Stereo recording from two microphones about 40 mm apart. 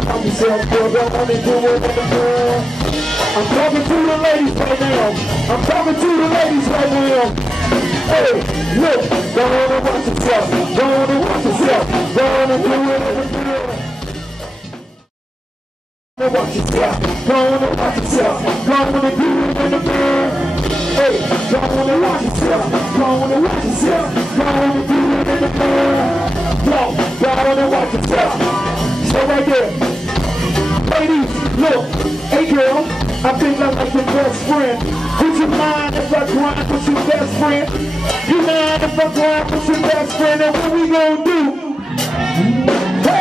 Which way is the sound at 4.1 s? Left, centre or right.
Centre.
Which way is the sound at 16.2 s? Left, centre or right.
Centre.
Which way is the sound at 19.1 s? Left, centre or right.
Left.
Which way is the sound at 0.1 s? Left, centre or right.
Centre.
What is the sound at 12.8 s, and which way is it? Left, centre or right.
Music, centre.